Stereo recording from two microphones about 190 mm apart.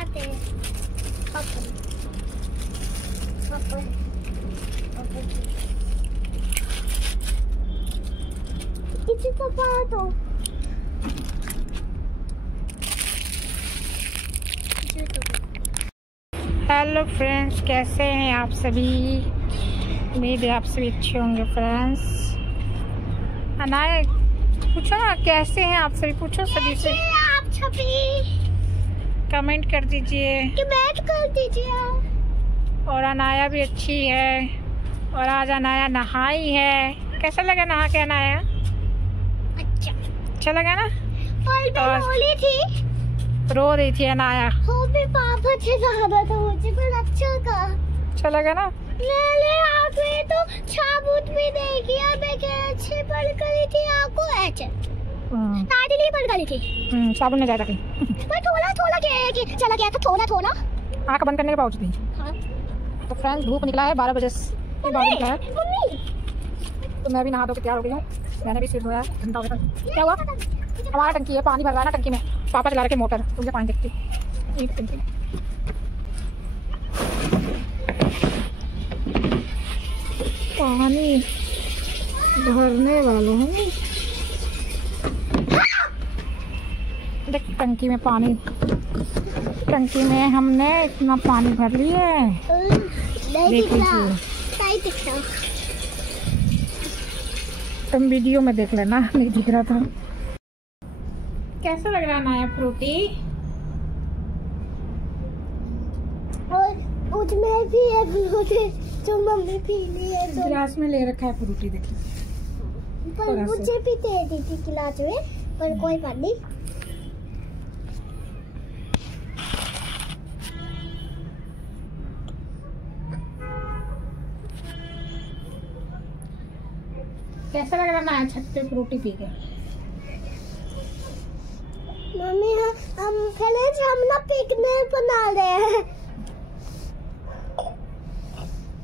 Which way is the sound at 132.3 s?
25° left (ahead or behind).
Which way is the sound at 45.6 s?
55° left (ahead or behind).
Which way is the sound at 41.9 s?
10° left (ahead or behind).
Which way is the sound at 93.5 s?
35° right (ahead or behind).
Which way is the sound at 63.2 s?
20° left (ahead or behind).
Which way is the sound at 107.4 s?
20° left (ahead or behind).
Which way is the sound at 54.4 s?
40° left (ahead or behind).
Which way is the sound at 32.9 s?
5° right (ahead or behind).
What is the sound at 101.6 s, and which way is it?
A woman's voice, 20° right (ahead or behind).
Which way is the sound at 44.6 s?
25° left (ahead or behind).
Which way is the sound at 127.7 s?
25° right (ahead or behind).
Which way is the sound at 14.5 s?
60° right (ahead or behind).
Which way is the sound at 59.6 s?
10° left (ahead or behind).